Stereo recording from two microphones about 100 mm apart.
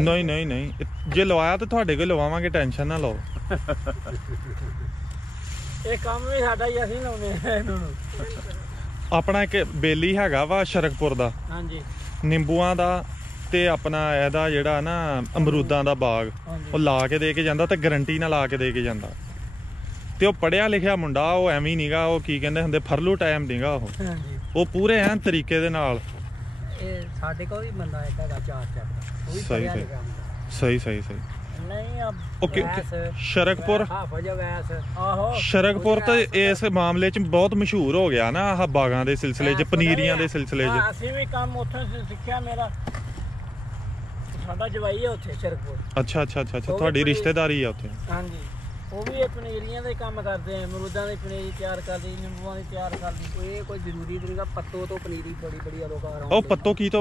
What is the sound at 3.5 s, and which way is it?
Speech, 15° right (ahead or behind).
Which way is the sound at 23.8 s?
20° right (ahead or behind).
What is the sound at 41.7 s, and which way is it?
Speech, 30° right (ahead or behind).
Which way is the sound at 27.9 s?
20° right (ahead or behind).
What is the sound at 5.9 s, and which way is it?
Speech, 30° right (ahead or behind).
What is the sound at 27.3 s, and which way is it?
Speech, 30° right (ahead or behind).